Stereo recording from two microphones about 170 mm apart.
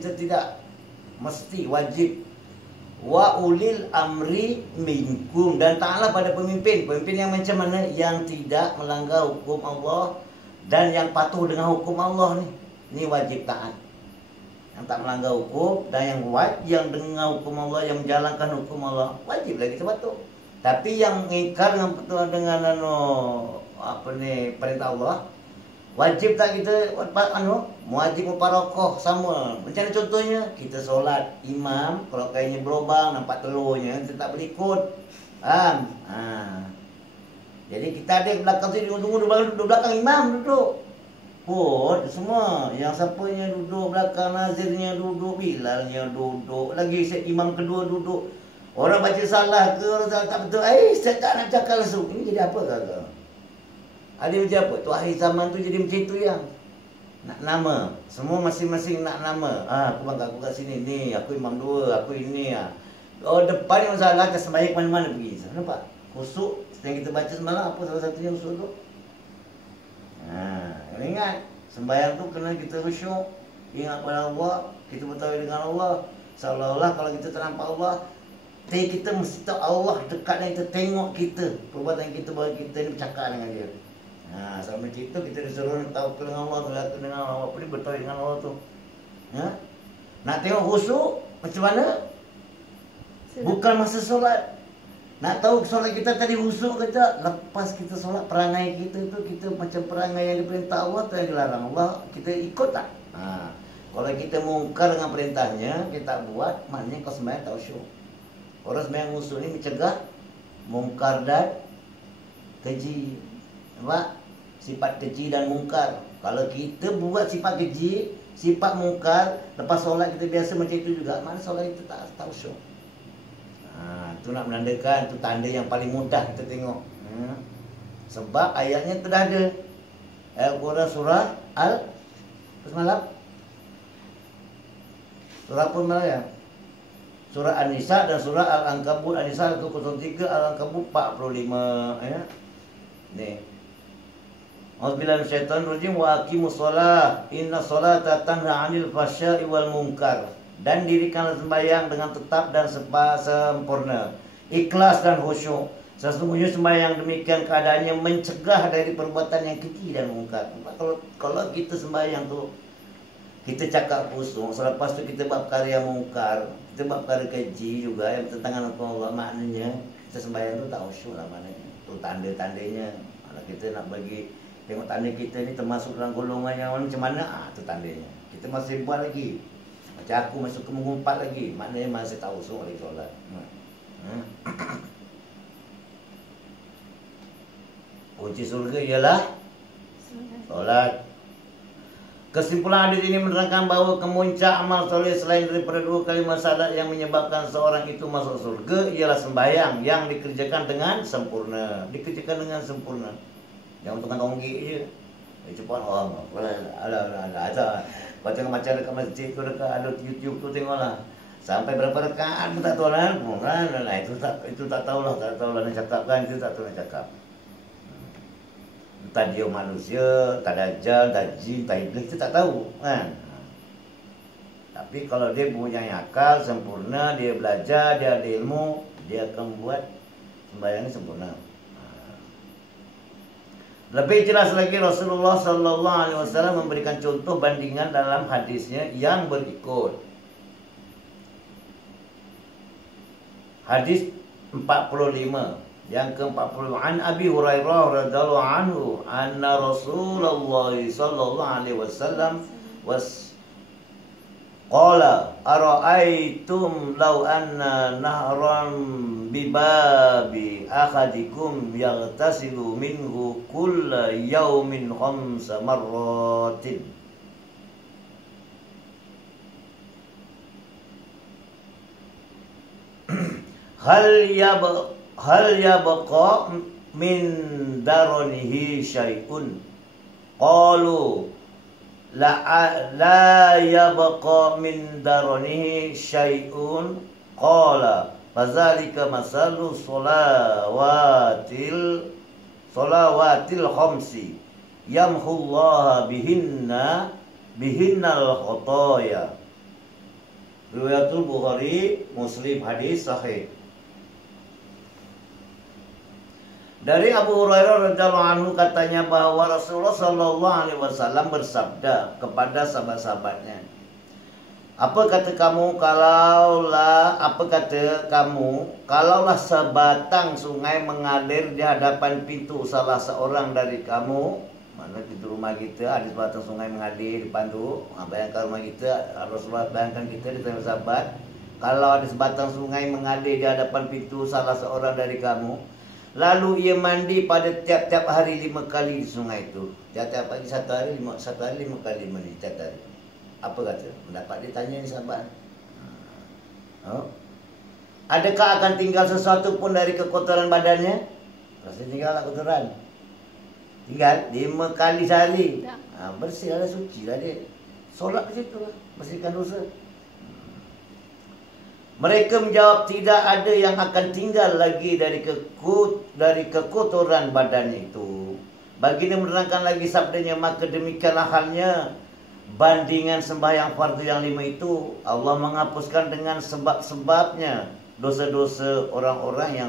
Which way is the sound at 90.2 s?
20° right (ahead or behind).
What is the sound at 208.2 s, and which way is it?
A man's voice, 20° right (ahead or behind).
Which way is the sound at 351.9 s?
15° right (ahead or behind).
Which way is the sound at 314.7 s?
15° right (ahead or behind).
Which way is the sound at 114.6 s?
20° right (ahead or behind).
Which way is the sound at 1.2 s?
20° right (ahead or behind).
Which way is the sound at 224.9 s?
15° right (ahead or behind).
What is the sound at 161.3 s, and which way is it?
A man's voice, 20° right (ahead or behind).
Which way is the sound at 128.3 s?
20° right (ahead or behind).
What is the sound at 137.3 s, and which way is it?
A man's voice, 15° right (ahead or behind).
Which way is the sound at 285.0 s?
15° right (ahead or behind).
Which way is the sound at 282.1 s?
15° right (ahead or behind).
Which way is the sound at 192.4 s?
15° right (ahead or behind).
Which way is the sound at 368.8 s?
15° right (ahead or behind).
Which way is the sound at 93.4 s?
15° right (ahead or behind).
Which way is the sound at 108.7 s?
20° right (ahead or behind).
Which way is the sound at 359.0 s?
15° right (ahead or behind).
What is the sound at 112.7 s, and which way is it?
A man's voice, 20° right (ahead or behind).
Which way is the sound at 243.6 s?
15° right (ahead or behind).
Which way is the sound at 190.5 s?
15° right (ahead or behind).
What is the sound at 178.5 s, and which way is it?
A man's voice, 20° right (ahead or behind).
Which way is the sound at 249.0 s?
15° right (ahead or behind).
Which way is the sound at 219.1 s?
20° right (ahead or behind).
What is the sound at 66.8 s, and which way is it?
A man's voice, 15° right (ahead or behind).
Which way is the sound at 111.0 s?
15° right (ahead or behind).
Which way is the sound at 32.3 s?
20° right (ahead or behind).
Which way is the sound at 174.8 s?
15° right (ahead or behind).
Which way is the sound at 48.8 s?
20° right (ahead or behind).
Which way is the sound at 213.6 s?
15° right (ahead or behind).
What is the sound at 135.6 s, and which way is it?
A man's voice, 20° right (ahead or behind).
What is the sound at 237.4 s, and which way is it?
Speech, 15° right (ahead or behind).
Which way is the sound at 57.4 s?
15° right (ahead or behind).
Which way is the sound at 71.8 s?
20° right (ahead or behind).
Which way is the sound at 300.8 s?
20° right (ahead or behind).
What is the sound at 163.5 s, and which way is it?
Speech, 20° right (ahead or behind).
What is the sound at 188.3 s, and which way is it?
A man's voice, 15° right (ahead or behind).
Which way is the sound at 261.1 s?
15° right (ahead or behind).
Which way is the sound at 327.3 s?
15° right (ahead or behind).